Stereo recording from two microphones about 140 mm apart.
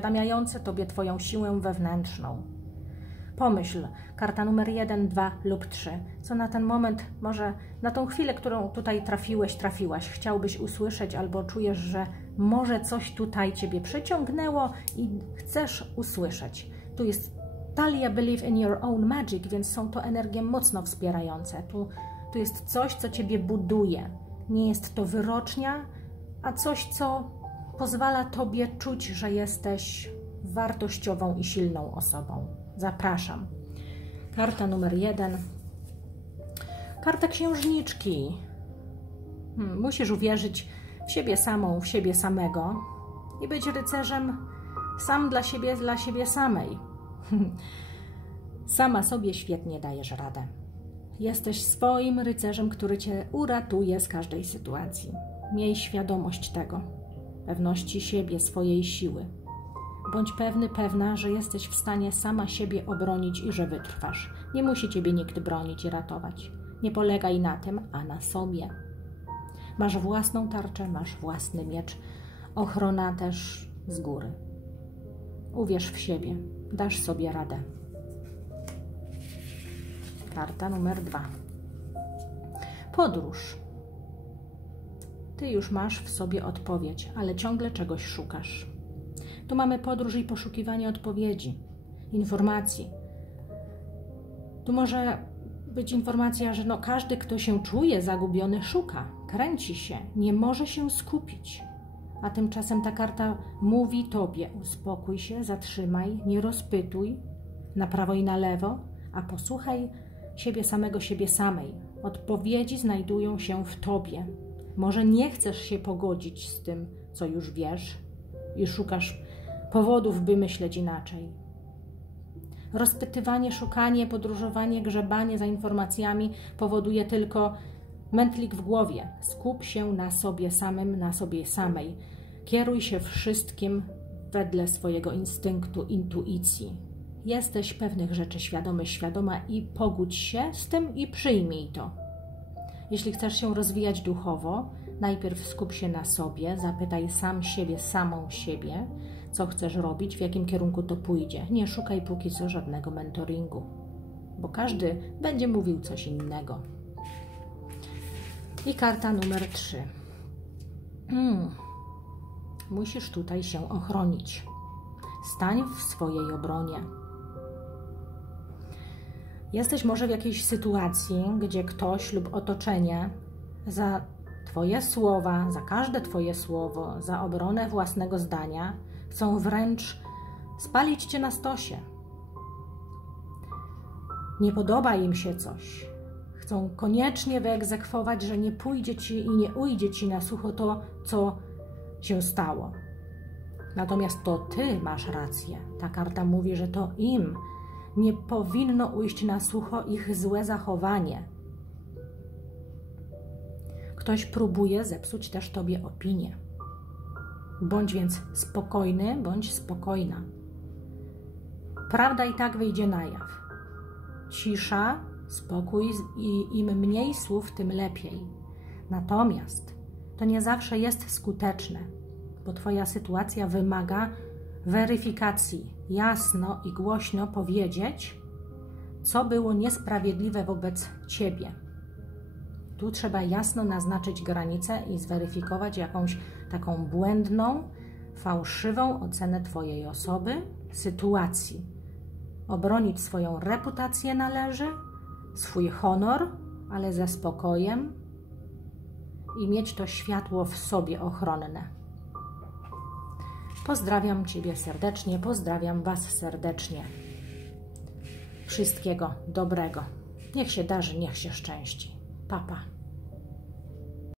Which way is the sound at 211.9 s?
25° left (ahead or behind).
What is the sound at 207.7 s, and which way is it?
Speech, 20° left (ahead or behind).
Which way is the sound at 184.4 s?
25° left (ahead or behind).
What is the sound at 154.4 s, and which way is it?
A woman's voice, 30° left (ahead or behind).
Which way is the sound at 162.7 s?
30° left (ahead or behind).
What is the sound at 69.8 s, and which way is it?
A woman's voice, 40° left (ahead or behind).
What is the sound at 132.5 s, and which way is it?
A woman's voice, 40° left (ahead or behind).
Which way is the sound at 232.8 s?
20° left (ahead or behind).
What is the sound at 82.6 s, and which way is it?
Music, 25° left (ahead or behind).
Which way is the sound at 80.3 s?
25° left (ahead or behind).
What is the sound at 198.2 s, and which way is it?
Speech, 20° left (ahead or behind).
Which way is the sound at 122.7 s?
35° left (ahead or behind).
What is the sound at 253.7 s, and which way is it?
A woman's voice, 25° left (ahead or behind).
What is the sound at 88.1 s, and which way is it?
A woman's voice, 30° left (ahead or behind).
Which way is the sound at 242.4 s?
20° left (ahead or behind).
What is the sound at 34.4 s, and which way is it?
Speech, 35° left (ahead or behind).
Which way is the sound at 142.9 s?
35° left (ahead or behind).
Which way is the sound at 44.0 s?
20° left (ahead or behind).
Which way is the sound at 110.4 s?
40° left (ahead or behind).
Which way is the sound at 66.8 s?
40° left (ahead or behind).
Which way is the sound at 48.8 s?
35° left (ahead or behind).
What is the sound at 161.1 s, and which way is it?
Speech, 25° left (ahead or behind).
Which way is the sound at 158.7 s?
25° left (ahead or behind).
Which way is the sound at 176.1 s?
25° left (ahead or behind).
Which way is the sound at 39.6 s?
25° left (ahead or behind).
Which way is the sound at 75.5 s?
30° left (ahead or behind).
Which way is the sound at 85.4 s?
25° left (ahead or behind).